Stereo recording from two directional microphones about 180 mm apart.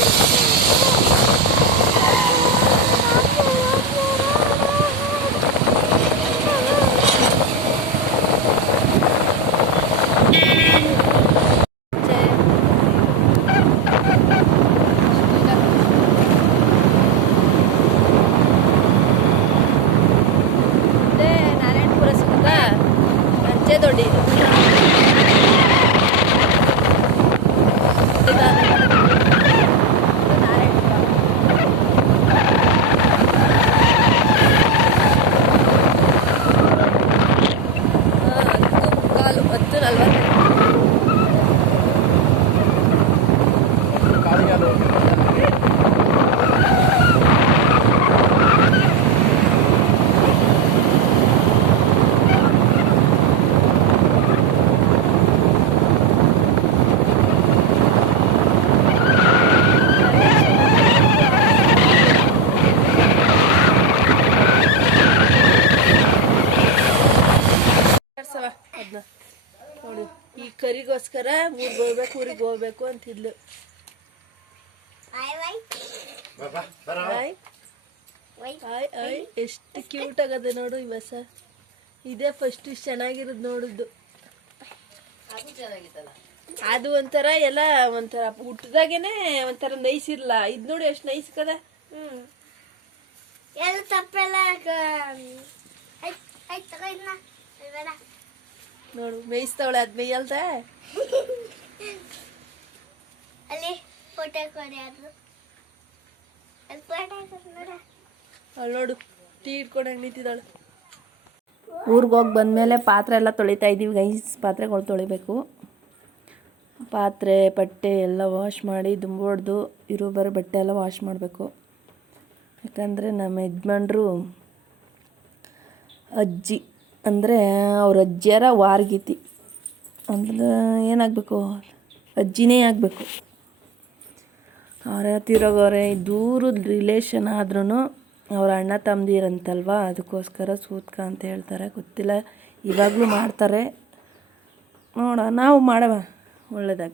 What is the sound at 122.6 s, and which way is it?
Speech, 15° right (ahead or behind).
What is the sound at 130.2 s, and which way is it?
A woman's voice, 10° right (ahead or behind).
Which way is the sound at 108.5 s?
35° right (ahead or behind).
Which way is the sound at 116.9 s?
5° right (ahead or behind).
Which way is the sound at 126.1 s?
15° right (ahead or behind).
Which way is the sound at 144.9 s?
5° right (ahead or behind).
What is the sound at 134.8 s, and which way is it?
Speech, 15° right (ahead or behind).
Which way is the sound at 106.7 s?
Centre (ahead or behind).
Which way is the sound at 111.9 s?
25° right (ahead or behind).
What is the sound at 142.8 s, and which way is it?
Speech, 20° right (ahead or behind).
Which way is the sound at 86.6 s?
30° right (ahead or behind).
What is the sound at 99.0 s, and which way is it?
A woman's voice, 20° right (ahead or behind).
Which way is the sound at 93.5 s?
30° right (ahead or behind).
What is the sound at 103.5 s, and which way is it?
A child's voice, centre (ahead or behind).